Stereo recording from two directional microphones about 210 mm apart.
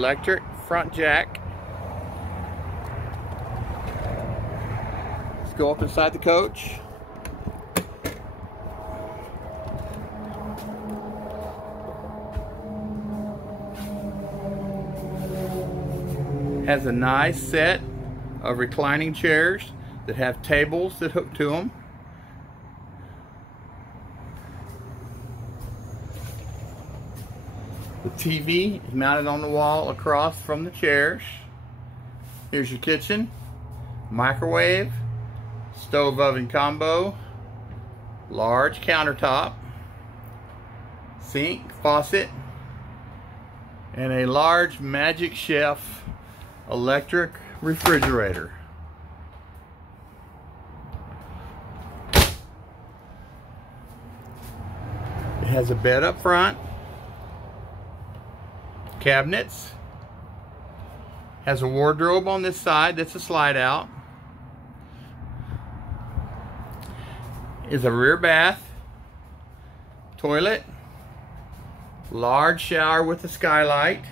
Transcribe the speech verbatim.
Electric front jack. Let's go up inside the coach. Has a nice set of reclining chairs that have tables that hook to them. The T V is mounted on the wall across from the chairs. Here's your kitchen, microwave, stove oven combo, large countertop, sink, faucet, and a large Magic Chef electric refrigerator. It has a bed up front, cabinets, has a wardrobe on this side that's a slide out, is a rear bath, toilet, large shower with a skylight.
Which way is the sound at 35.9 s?
5° left (ahead or behind).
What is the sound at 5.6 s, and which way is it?
Speech, 25° left (ahead or behind).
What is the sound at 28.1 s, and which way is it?
Speech, 35° left (ahead or behind).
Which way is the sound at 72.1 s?
5° right (ahead or behind).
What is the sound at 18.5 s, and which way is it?
Speech, centre (ahead or behind).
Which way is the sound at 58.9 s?
Centre (ahead or behind).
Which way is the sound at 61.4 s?
5° right (ahead or behind).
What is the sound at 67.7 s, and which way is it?
Speech, 5° left (ahead or behind).